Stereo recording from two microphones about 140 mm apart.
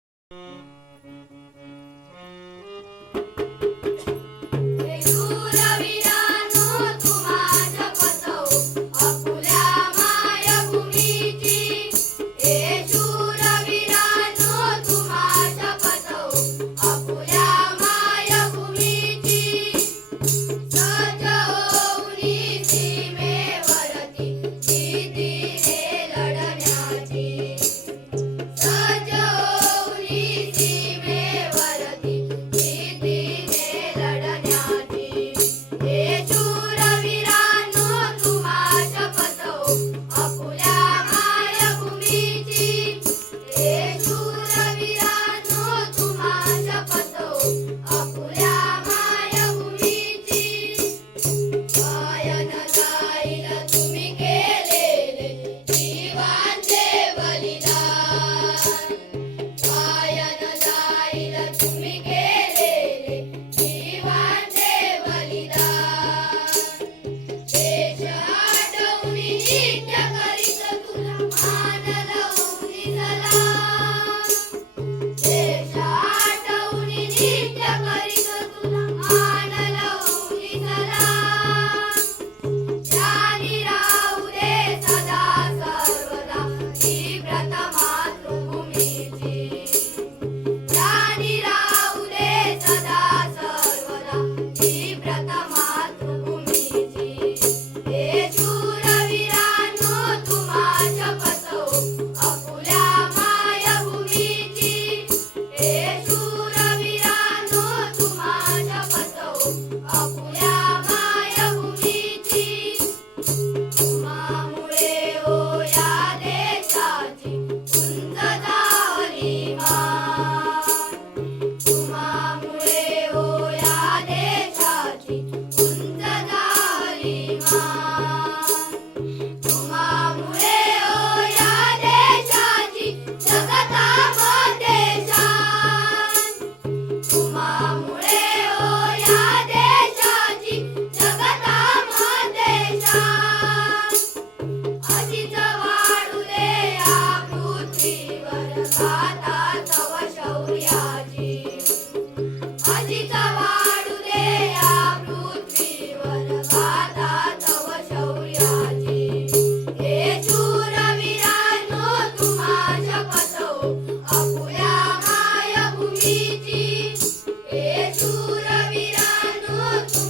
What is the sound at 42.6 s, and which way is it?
Music, 5° left (ahead or behind).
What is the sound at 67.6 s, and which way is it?
Music, 70° left (ahead or behind).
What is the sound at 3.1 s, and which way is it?
Music, 5° right (ahead or behind).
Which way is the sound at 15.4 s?
Centre (ahead or behind).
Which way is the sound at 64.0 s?
50° left (ahead or behind).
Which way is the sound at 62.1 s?
65° left (ahead or behind).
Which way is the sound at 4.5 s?
Centre (ahead or behind).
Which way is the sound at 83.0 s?
Centre (ahead or behind).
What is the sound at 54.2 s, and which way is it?
Music, 65° left (ahead or behind).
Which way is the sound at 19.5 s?
5° right (ahead or behind).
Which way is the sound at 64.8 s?
65° left (ahead or behind).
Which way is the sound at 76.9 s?
Centre (ahead or behind).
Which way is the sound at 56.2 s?
65° left (ahead or behind).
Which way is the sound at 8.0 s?
Centre (ahead or behind).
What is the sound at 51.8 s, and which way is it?
Music, 55° left (ahead or behind).